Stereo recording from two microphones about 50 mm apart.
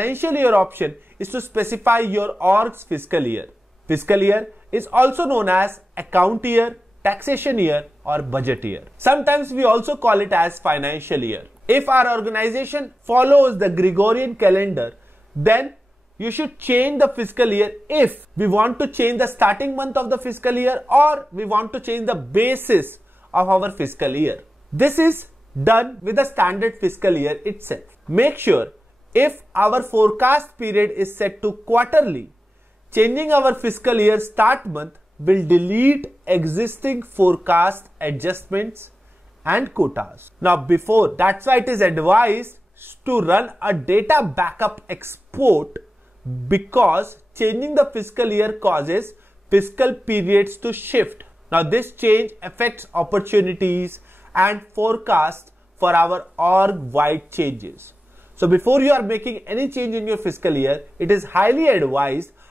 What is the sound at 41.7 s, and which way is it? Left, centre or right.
Speech, right.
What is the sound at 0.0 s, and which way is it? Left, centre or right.
Speech, right.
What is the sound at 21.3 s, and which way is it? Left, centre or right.
Speech, right.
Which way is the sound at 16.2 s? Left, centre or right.
Right.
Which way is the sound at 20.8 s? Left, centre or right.
Right.